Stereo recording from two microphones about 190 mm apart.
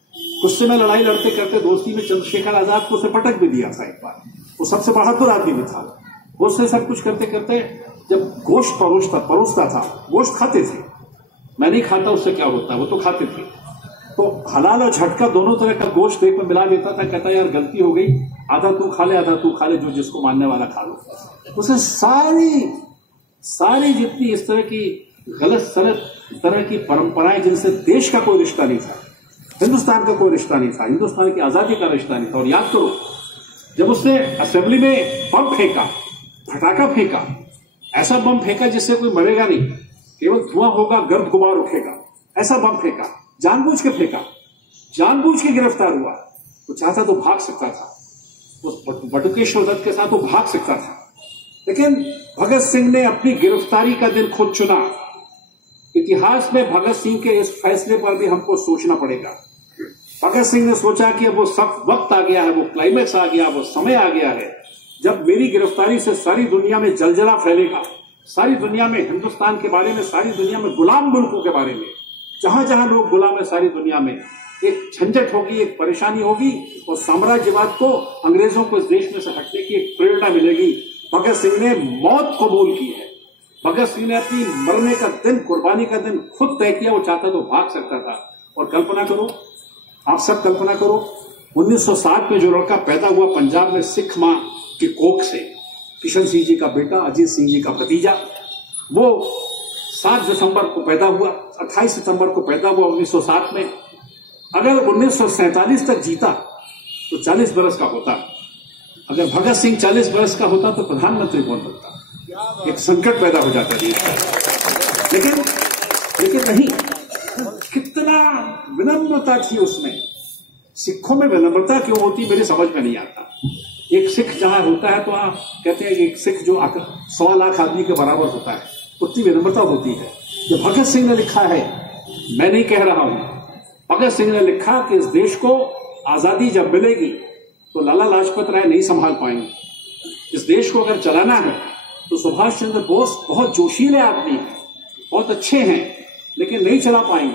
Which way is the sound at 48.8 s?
45° right (ahead or behind).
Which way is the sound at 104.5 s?
45° right (ahead or behind).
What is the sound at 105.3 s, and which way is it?
Speech, 45° right (ahead or behind).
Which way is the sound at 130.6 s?
45° right (ahead or behind).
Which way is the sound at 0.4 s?
45° right (ahead or behind).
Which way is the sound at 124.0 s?
45° right (ahead or behind).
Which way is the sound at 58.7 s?
50° right (ahead or behind).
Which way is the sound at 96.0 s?
45° right (ahead or behind).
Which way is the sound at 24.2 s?
50° right (ahead or behind).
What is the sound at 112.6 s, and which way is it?
Speech, 45° right (ahead or behind).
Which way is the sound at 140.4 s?
45° right (ahead or behind).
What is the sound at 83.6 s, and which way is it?
Speech, 45° right (ahead or behind).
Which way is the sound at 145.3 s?
45° right (ahead or behind).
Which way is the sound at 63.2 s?
50° right (ahead or behind).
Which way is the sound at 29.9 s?
45° right (ahead or behind).